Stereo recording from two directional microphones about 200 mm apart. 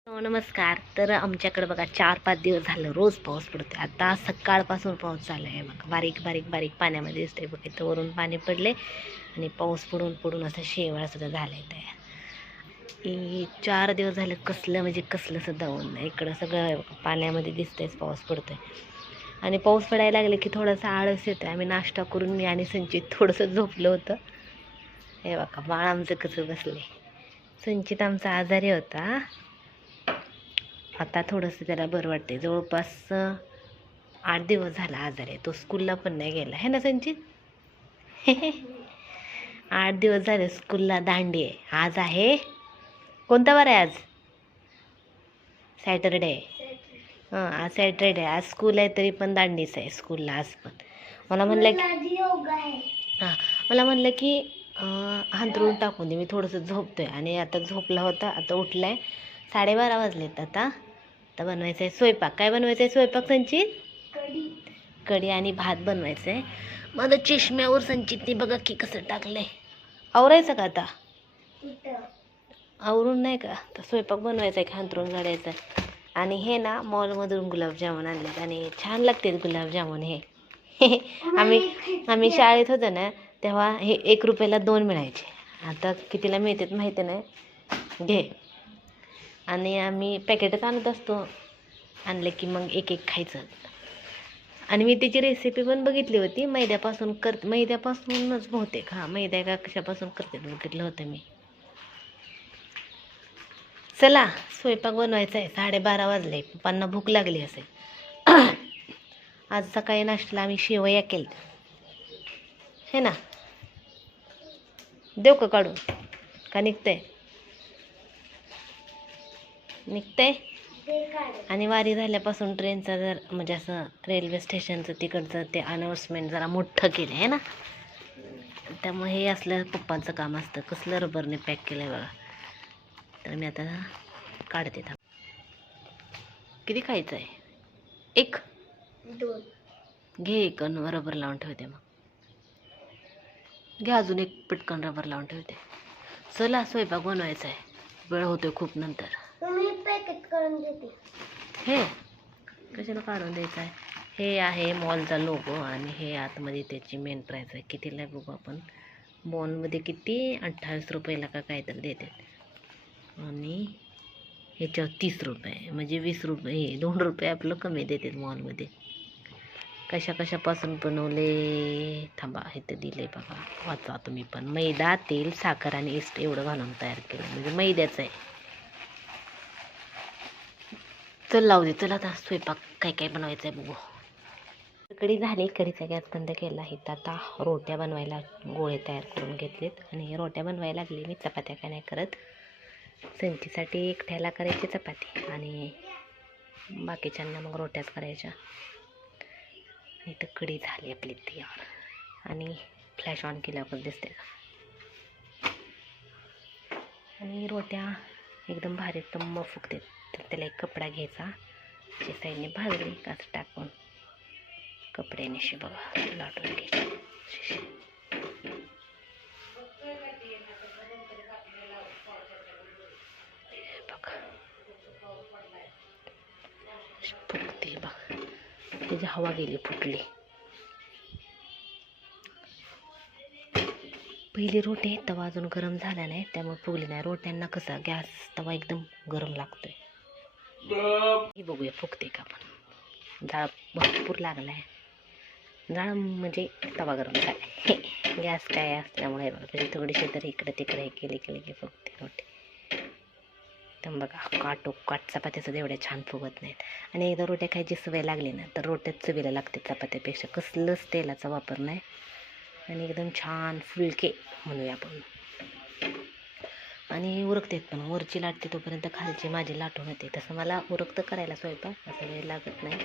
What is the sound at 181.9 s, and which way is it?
Speech, 10° right (ahead or behind).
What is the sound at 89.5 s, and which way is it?
A woman's voice, 5° right (ahead or behind).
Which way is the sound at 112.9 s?
10° left (ahead or behind).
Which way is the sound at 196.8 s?
5° right (ahead or behind).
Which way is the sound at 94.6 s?
5° right (ahead or behind).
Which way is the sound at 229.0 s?
15° right (ahead or behind).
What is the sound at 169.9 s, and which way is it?
Speech, 10° right (ahead or behind).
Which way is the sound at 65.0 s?
5° right (ahead or behind).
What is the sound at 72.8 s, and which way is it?
A woman's voice, 5° right (ahead or behind).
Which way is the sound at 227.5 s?
20° right (ahead or behind).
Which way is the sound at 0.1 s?
Centre (ahead or behind).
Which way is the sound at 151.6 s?
10° right (ahead or behind).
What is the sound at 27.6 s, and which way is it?
A woman's voice, 10° right (ahead or behind).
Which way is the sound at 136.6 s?
10° right (ahead or behind).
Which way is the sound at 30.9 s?
5° right (ahead or behind).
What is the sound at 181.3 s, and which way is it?
Speech, 10° right (ahead or behind).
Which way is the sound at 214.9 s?
5° right (ahead or behind).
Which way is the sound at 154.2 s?
Centre (ahead or behind).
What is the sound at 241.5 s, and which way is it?
A woman's voice, 5° right (ahead or behind).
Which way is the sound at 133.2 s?
Centre (ahead or behind).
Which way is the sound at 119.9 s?
10° right (ahead or behind).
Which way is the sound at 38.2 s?
Centre (ahead or behind).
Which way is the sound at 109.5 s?
10° right (ahead or behind).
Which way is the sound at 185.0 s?
5° right (ahead or behind).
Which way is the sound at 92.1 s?
5° right (ahead or behind).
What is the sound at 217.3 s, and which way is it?
Music, 5° right (ahead or behind).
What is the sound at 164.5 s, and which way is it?
Speech, 10° right (ahead or behind).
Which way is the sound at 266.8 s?
15° right (ahead or behind).